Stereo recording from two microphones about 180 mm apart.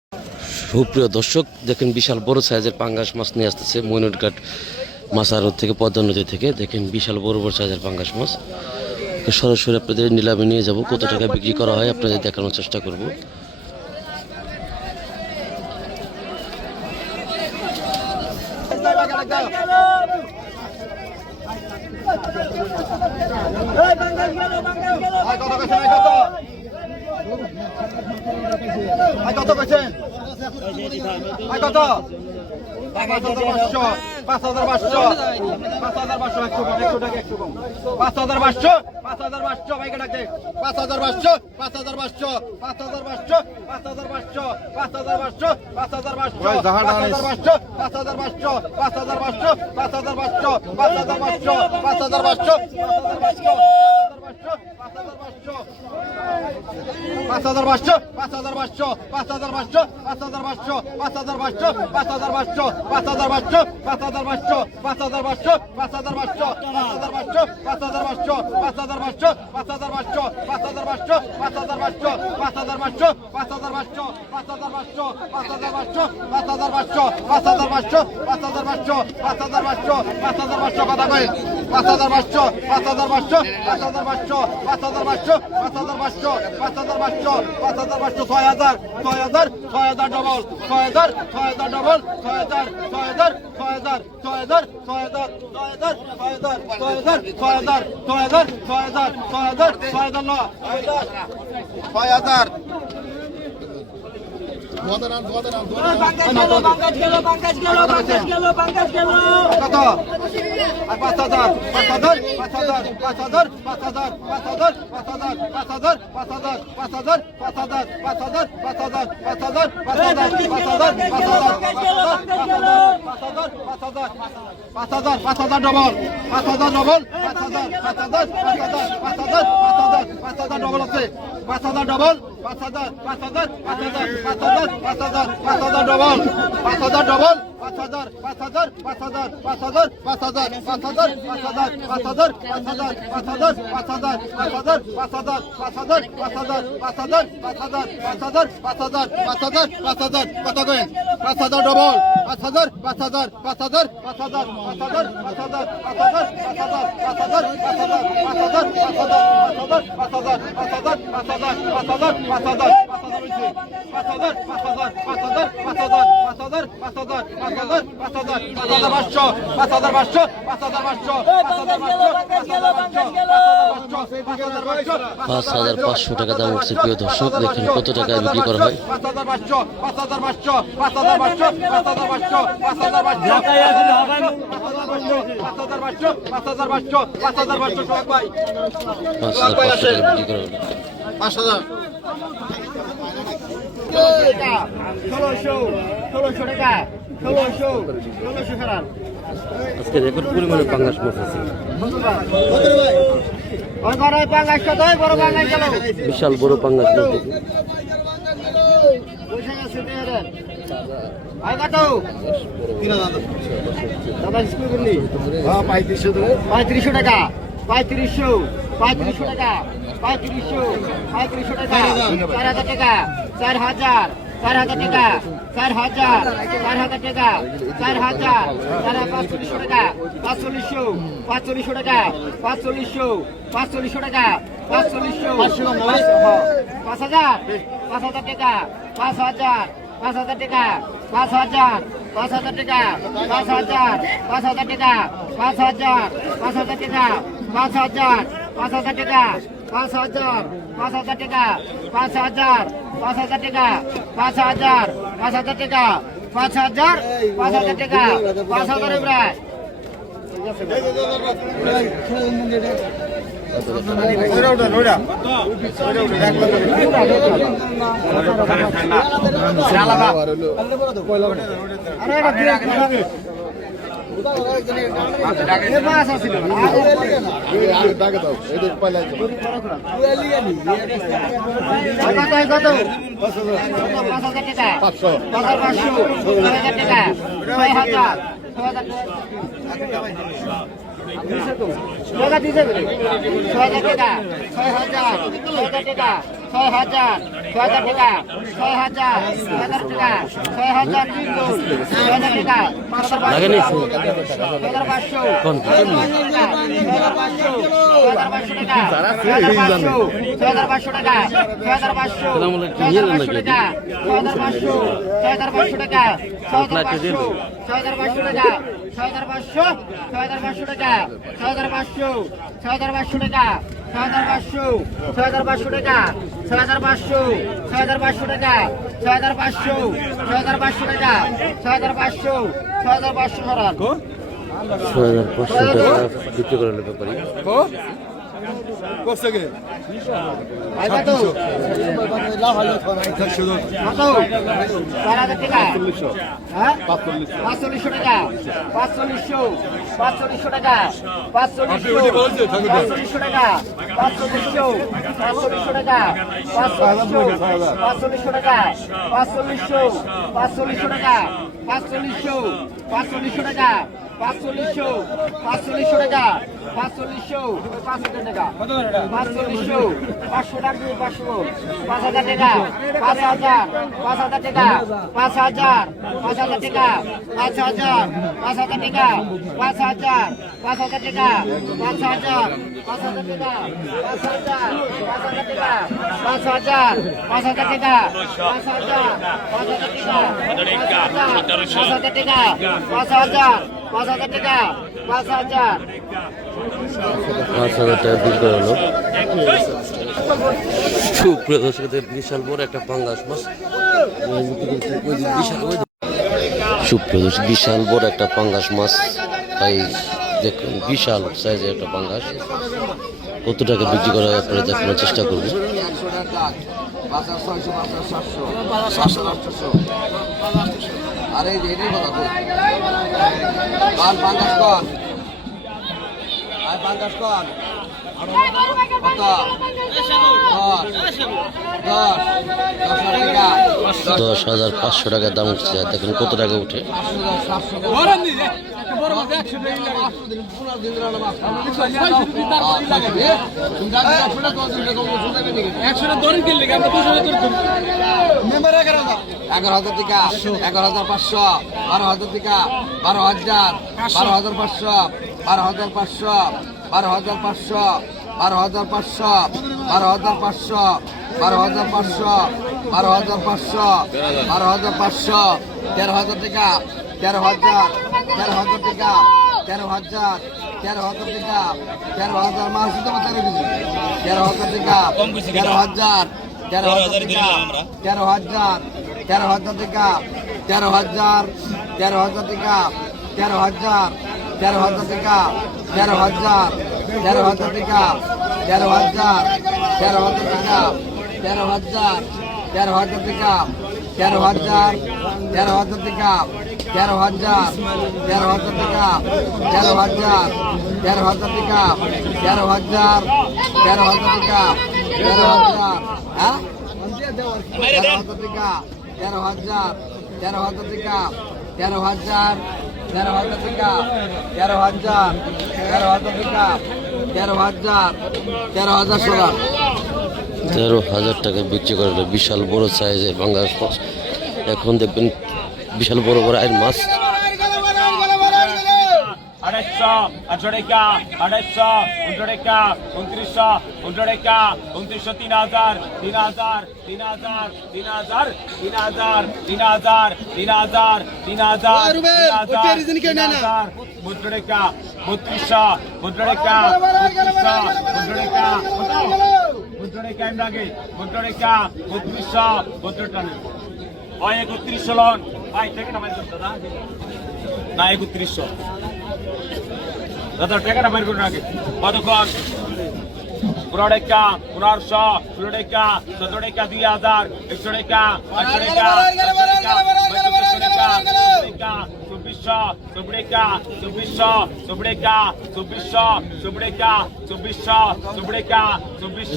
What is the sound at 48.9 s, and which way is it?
A man's voice, 10° right (ahead or behind).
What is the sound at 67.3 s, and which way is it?
A man's voice, centre (ahead or behind).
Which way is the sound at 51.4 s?
5° left (ahead or behind).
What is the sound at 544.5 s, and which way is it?
A man's voice, 15° right (ahead or behind).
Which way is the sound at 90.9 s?
5° right (ahead or behind).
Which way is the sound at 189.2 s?
5° left (ahead or behind).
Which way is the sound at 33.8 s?
5° left (ahead or behind).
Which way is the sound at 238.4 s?
Centre (ahead or behind).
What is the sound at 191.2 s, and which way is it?
Speech, 25° left (ahead or behind).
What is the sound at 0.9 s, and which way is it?
Speech, 5° right (ahead or behind).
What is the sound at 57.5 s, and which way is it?
Speech, 10° right (ahead or behind).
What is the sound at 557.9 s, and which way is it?
A man's voice, 15° right (ahead or behind).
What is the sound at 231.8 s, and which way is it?
Speech, 5° left (ahead or behind).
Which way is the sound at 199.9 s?
10° left (ahead or behind).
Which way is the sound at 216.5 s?
Centre (ahead or behind).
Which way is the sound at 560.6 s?
15° right (ahead or behind).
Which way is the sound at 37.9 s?
5° right (ahead or behind).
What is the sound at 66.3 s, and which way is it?
A man's voice, 55° left (ahead or behind).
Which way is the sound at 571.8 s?
15° right (ahead or behind).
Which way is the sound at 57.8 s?
5° left (ahead or behind).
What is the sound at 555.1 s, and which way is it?
A man's voice, 5° left (ahead or behind).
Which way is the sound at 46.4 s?
10° right (ahead or behind).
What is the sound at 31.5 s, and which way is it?
A man's voice, 5° left (ahead or behind).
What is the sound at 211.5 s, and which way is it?
Speech, 5° left (ahead or behind).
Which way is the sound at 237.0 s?
Centre (ahead or behind).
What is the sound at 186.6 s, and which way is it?
Speech, centre (ahead or behind).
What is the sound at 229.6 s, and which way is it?
Speech, centre (ahead or behind).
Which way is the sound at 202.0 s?
25° right (ahead or behind).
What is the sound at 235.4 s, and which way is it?
Speech, 35° left (ahead or behind).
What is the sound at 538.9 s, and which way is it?
Speech, 25° right (ahead or behind).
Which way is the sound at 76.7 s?
5° right (ahead or behind).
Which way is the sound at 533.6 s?
20° right (ahead or behind).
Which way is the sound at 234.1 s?
Centre (ahead or behind).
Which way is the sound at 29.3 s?
10° right (ahead or behind).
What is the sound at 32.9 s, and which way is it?
Speech, 45° left (ahead or behind).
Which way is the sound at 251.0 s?
5° right (ahead or behind).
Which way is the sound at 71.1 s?
5° right (ahead or behind).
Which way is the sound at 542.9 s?
40° right (ahead or behind).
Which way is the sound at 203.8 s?
10° left (ahead or behind).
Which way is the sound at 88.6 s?
5° right (ahead or behind).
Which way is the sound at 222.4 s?
Centre (ahead or behind).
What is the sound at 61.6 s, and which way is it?
Speech, 10° right (ahead or behind).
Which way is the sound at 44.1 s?
Centre (ahead or behind).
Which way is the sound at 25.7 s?
Centre (ahead or behind).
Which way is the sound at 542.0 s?
40° right (ahead or behind).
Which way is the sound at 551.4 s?
15° right (ahead or behind).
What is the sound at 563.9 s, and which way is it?
A man's voice, 15° right (ahead or behind).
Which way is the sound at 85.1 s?
Centre (ahead or behind).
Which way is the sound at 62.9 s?
5° left (ahead or behind).